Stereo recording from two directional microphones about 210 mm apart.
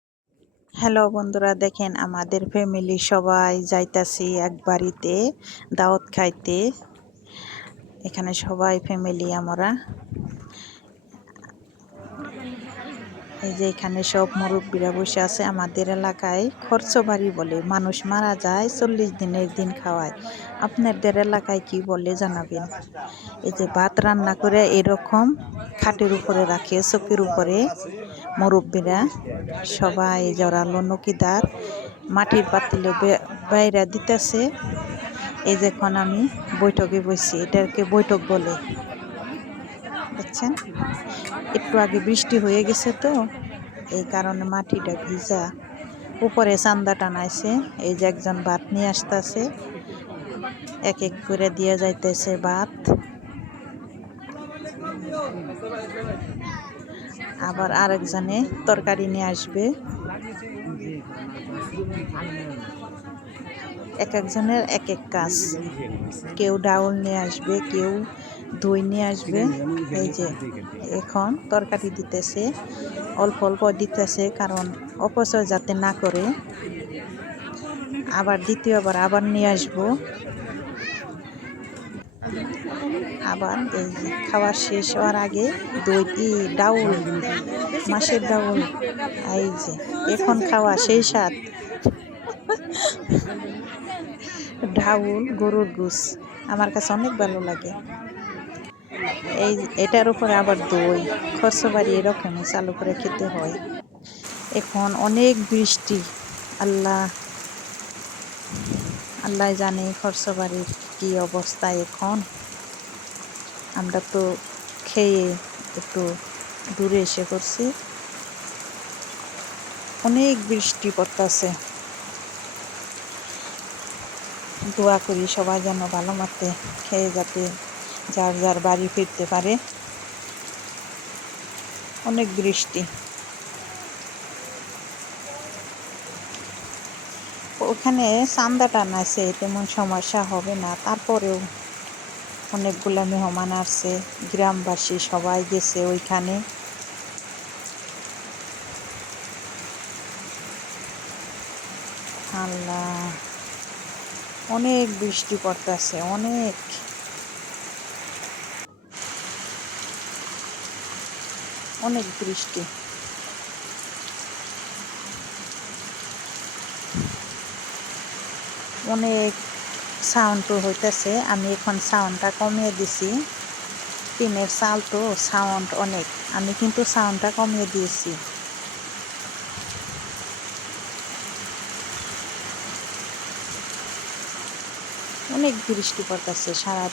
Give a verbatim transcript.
Hello বন্ধুরা, দেখেন আমাদের ফ্যামিলি সবাই যাইতাছি এক বাড়িতে দাওয়াত খাইতে। এখানে সবাই ফ্যামিলি আমরা, এই যে এখানে সব মুরব্বীরা বসে আছে। আমাদের এলাকায় খরচ বাড়ি বলে, মানুষ মারা যায় চল্লিশ দিনের দিন খাওয়ায়। আপনাদের এলাকায় কি বলে জানাবেন। এই যে ভাত রান্না করে এরকম খাটের উপরে রাখে, চকির উপরে মুরব্বীরা সবাই জড়ালো নকিদার মাটির পাতিলে বাইরা দিতেছে। এই যে এখন আমি বৈঠকে বসছি, এটাকে বৈঠক বলে, দেখছেন। একটু আগে বৃষ্টি হয়ে গেছে তো এই কারণে মাটিটা ভিজা। উপরে চান্দা টানাইছে, এই যে একজন ভাত নিয়ে আসতেছে, এক এক করে দিয়ে যাইতেছে ভাত। আবার আরেকজনে তরকারি নিয়ে আসবে। এক একজনের এক এক কাজ, কেউ ডাউল নিয়ে আসবে, কেউ দই নিয়ে আসবে। এই যে এখন তরকারি দিতেছে, অল্প অল্প দিতেছে কারণ অপচয় যাতে না করে। আবার দ্বিতীয়বার আবার নিয়ে আসবো। আবার এই যে খাওয়া শেষ হওয়ার আগে দই ডাউল, মাছের ডাউল, এই যে এখন খাওয়া সেই স্বাদ। ডাউল গরুর গোশ আমার কাছে অনেক ভালো লাগে। এই এটার উপরে আবার দই, খরচ বাড়ি এরকমই চালু করে খেতে হয়। এখন অনেক বৃষ্টি, আল্লাহ আল্লাহ জানে খরচ বাড়ির কি অবস্থা। এখন আমরা তো খেয়ে একটু দূরে এসে করছি, অনেক বৃষ্টি পড়তেছে। দোয়া করি সবাই যেন ভালো মতে খেয়ে যাতে যার যার বাড়ি ফিরতে পারে। অনেক বৃষ্টি, ওখানে চান্দা টানাইছে, তেমন সমস্যা হবে না। তারপরেও অনেকগুলা মেহমান আসছে, গ্রামবাসী সবাই গেছে ওইখানে। আল্লাহ, অনেক বৃষ্টি পড়তেছে, অনেক। অনেক বৃষ্টি। অনেক সাউন্ডও হইতেছে, আমি এখন সাউন্ডটা কমিয়ে দিছি। টিনের চাল তো সাউন্ড অনেক, আমি কিন্তু সাউন্ডটা কমিয়ে দিয়েছি। অনেক বৃষ্টি পড়তেছে সারা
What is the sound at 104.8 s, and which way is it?
Speech, 30° left (ahead or behind).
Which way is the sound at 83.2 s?
30° left (ahead or behind).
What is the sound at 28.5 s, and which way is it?
A woman's voice, 40° left (ahead or behind).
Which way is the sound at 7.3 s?
35° left (ahead or behind).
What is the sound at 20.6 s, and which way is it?
Speech, 35° left (ahead or behind).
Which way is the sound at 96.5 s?
30° left (ahead or behind).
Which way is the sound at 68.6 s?
30° left (ahead or behind).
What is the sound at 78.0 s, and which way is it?
Speech, 30° left (ahead or behind).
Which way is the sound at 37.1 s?
35° left (ahead or behind).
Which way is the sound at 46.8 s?
35° left (ahead or behind).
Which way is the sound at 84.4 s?
25° left (ahead or behind).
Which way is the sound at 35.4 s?
35° left (ahead or behind).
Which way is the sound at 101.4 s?
30° left (ahead or behind).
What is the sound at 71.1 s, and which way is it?
Speech, 25° left (ahead or behind).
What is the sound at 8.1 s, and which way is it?
Speech, 35° left (ahead or behind).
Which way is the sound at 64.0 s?
30° left (ahead or behind).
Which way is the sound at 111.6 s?
30° left (ahead or behind).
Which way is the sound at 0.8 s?
35° left (ahead or behind).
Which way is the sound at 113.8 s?
25° left (ahead or behind).